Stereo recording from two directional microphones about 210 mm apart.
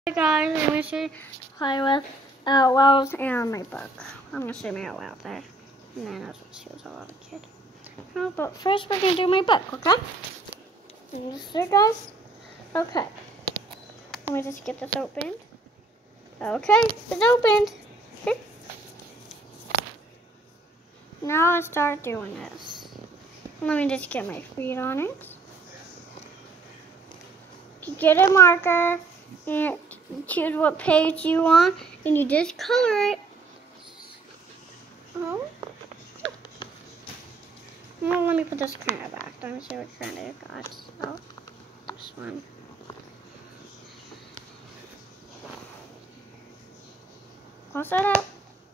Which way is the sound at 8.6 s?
25° left (ahead or behind).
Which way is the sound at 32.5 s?
Centre (ahead or behind).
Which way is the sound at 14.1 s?
10° left (ahead or behind).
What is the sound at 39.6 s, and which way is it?
Speech, centre (ahead or behind).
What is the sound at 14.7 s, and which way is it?
A woman's voice, 5° left (ahead or behind).